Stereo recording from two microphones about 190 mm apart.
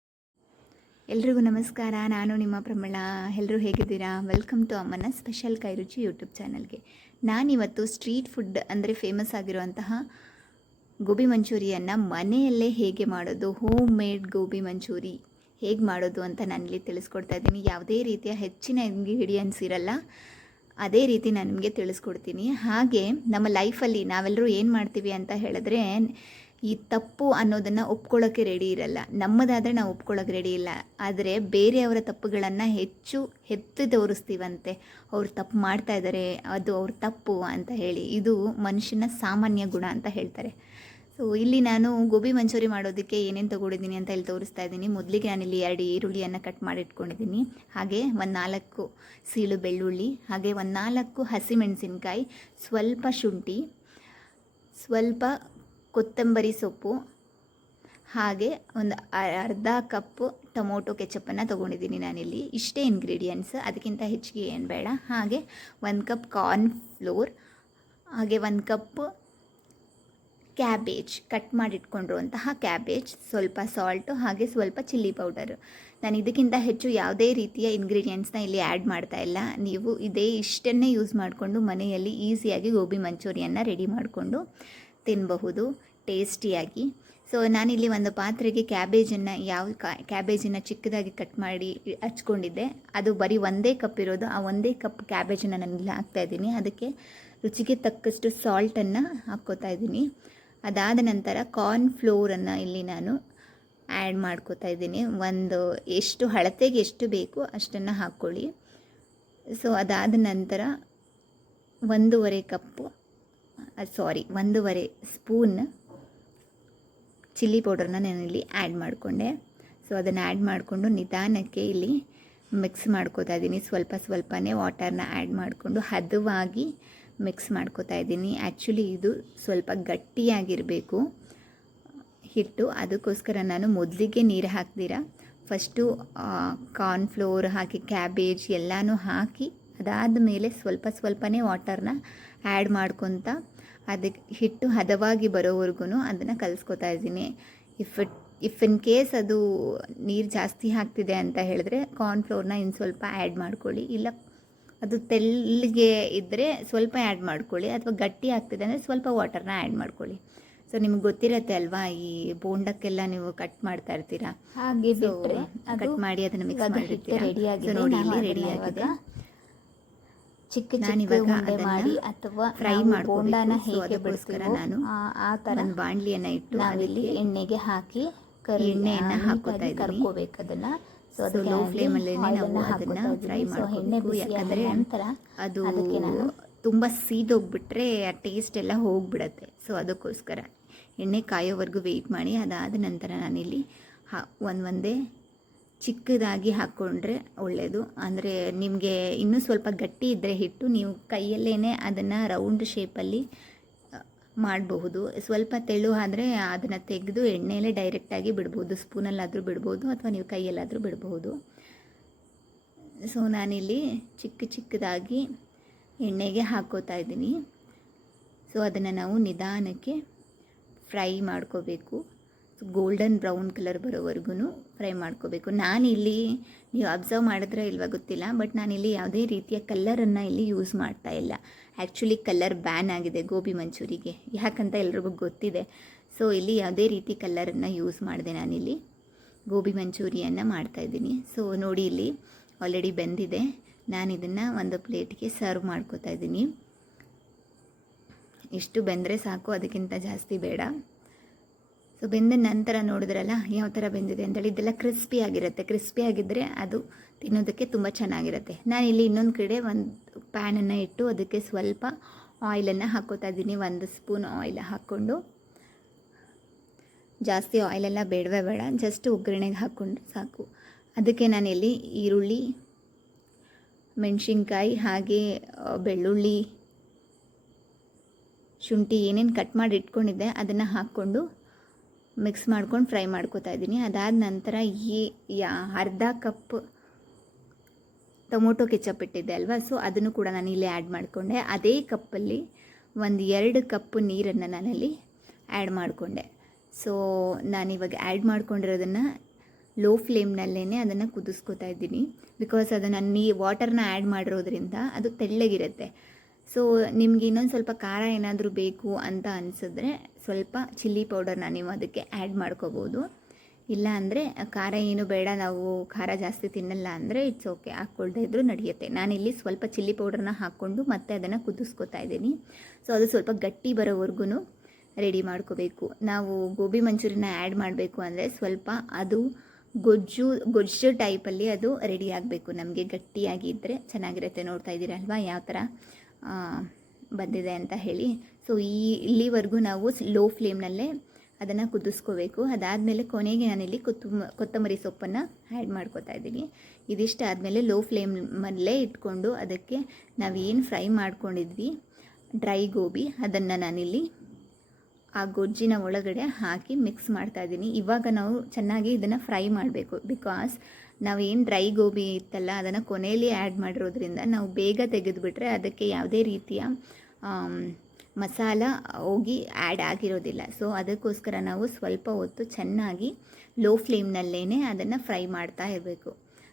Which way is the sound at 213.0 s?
10° right (ahead or behind).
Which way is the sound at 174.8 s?
25° left (ahead or behind).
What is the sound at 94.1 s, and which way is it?
A woman's voice, 10° right (ahead or behind).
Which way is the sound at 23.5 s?
Centre (ahead or behind).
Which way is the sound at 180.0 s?
25° left (ahead or behind).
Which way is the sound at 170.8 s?
10° right (ahead or behind).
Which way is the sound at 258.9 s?
10° right (ahead or behind).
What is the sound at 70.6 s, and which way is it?
A woman's voice, centre (ahead or behind).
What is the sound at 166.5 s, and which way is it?
A woman's voice, 25° left (ahead or behind).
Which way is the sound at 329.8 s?
5° right (ahead or behind).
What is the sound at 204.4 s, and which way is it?
A woman's voice, 5° right (ahead or behind).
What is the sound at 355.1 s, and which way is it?
A woman's voice, 10° right (ahead or behind).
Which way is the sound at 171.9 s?
30° left (ahead or behind).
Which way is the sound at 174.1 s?
10° right (ahead or behind).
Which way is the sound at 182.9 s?
10° right (ahead or behind).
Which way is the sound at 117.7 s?
5° right (ahead or behind).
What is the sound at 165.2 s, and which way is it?
A woman's voice, 30° left (ahead or behind).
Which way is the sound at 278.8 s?
5° right (ahead or behind).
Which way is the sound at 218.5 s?
5° right (ahead or behind).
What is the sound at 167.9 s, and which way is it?
A woman's voice, 25° left (ahead or behind).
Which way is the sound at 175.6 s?
5° right (ahead or behind).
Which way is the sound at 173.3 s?
25° left (ahead or behind).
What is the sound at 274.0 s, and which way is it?
A woman's voice, 5° right (ahead or behind).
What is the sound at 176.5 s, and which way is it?
A woman's voice, 25° left (ahead or behind).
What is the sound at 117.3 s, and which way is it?
A woman's voice, 5° right (ahead or behind).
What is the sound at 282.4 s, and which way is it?
A woman's voice, 5° right (ahead or behind).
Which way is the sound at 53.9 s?
Centre (ahead or behind).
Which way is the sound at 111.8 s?
10° right (ahead or behind).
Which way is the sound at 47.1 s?
10° left (ahead or behind).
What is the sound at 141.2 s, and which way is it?
A woman's voice, 5° right (ahead or behind).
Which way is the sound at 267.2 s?
Centre (ahead or behind).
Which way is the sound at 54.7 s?
Centre (ahead or behind).